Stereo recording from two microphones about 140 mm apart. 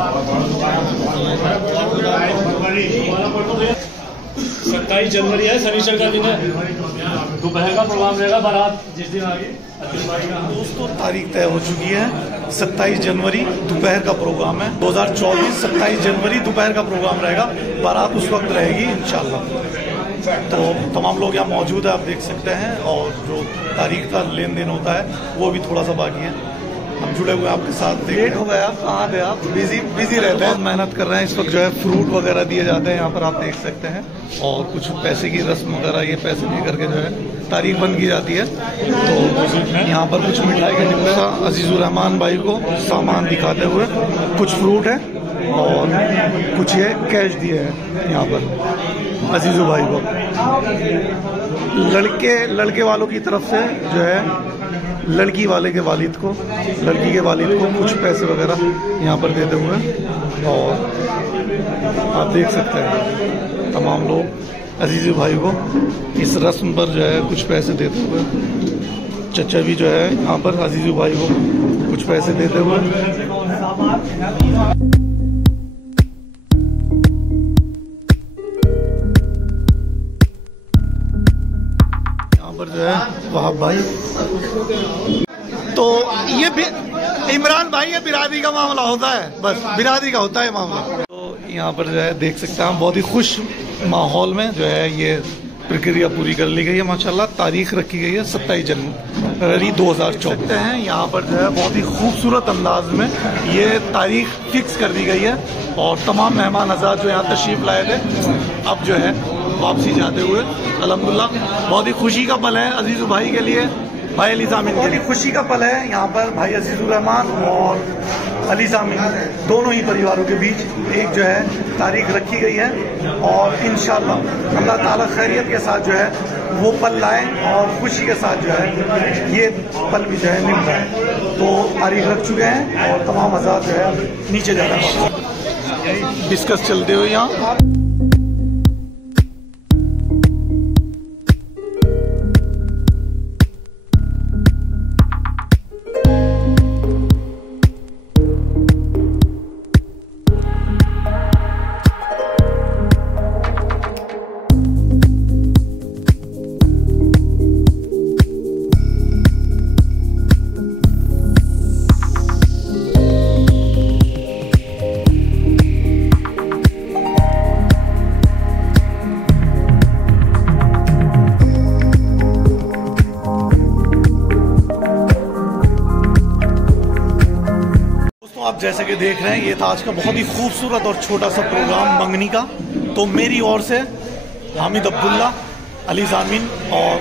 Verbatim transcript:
सत्ताईस जनवरी है, शनिचर का दिन है। दोपहर का प्रोग्राम रहेगा, बारात जिस दिन आगे। दोस्तों तारीख तय हो चुकी है, सत्ताईस जनवरी दोपहर का प्रोग्राम है। दो हज़ार चौबीस सत्ताईस जनवरी दोपहर का प्रोग्राम रहेगा, बारात उस वक्त रहेगी इंशाल्लाह। तो तमाम लोग यहाँ मौजूद है, आप देख सकते हैं। और जो तारीख का लेन देन होता है वो भी थोड़ा सा बाकी है। हम जुड़े हुए आपके साथ। लेट हो गया, आप कहाँ पे? आप बिजी बिजी रहते हैं, मेहनत कर रहे हैं। इस वक्त जो है फ्रूट वगैरह दिए जाते हैं यहाँ पर, आप देख सकते हैं। और कुछ पैसे की रस्म वगैरह, ये पैसे दे करके जो है तारीख बंद की जाती है। तो यहाँ पर कुछ मिठाई के डिब्बे अजीजुर रहमान भाई को सामान दिखाते हुए, कुछ फ्रूट है और कुछ ये कैश दिए हैं यहाँ पर अजीजू भाई को। लड़के लड़के वालों की तरफ से जो है लड़की वाले के वालिद को, लड़की के वालिद को कुछ पैसे वगैरह यहाँ पर देते हुए। और आप देख सकते हैं तमाम लोग अजीजू भाई को इस रस्म पर जो है कुछ पैसे देते हुए। चचा भी जो है यहाँ पर अजीजू भाई को कुछ पैसे देते हुए। जो है वहाब भाई। तो ये इमरान भाई, ये बिरादरी का मामला होता है, बस बिरादरी का होता है मामला। तो यहाँ पर जो है देख सकते हैं, बहुत ही खुश माहौल में जो है ये प्रक्रिया पूरी कर ली गई है माशाल्लाह। तारीख रखी गई है सत्ताईस जनवरी दो हजार चौबीस हैं। यहाँ पर जो है बहुत ही खूबसूरत अंदाज में ये तारीख फिक्स कर दी गई है। और तमाम मेहमान हज़रात जो यहाँ तशरीफ लाए थे, अब जो है वापसी जाते हुए अल्हम्दुलिल्लाह बहुत ही खुशी का पल है अजीजू भाई के लिए, भाई अली सामिन। बहुत ही खुशी का पल है यहाँ पर भाई अजीजुर रहमान और अली सामिन दोनों ही परिवारों के बीच एक जो है तारीख रखी गई है। और इंशाअल्लाह अल्लाह ताला खैरियत के साथ जो है वो पल लाए और खुशी के साथ जो है ये पल भी जो है निभ जाए। तो तारीख रख चुके हैं और तमाम हज़रात जो है नीचे जा रहे हैं, डिस्कस चलते हुए यहाँ। आप जैसे कि देख रहे हैं, ये था आज का बहुत ही खूबसूरत और छोटा सा प्रोग्राम मंगनी का। तो मेरी ओर से हामिद अब्दुल्ला, अली सामिन और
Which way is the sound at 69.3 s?
10° left (ahead or behind).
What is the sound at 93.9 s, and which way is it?
A man's voice, 5° right (ahead or behind).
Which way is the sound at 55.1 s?
15° left (ahead or behind).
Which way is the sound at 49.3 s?
15° left (ahead or behind).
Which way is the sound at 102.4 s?
15° right (ahead or behind).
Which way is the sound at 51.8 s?
15° left (ahead or behind).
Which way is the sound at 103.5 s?
5° left (ahead or behind).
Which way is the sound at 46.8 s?
15° left (ahead or behind).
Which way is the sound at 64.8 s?
15° left (ahead or behind).